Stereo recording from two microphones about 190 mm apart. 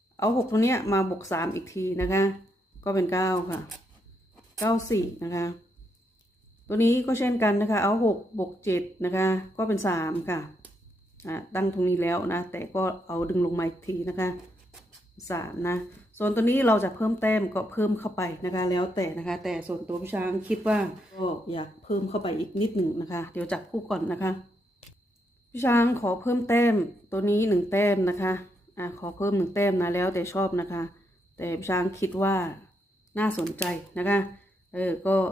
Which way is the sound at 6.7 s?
15° left (ahead or behind).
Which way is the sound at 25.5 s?
15° left (ahead or behind).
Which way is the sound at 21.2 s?
25° left (ahead or behind).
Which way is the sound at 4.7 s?
15° left (ahead or behind).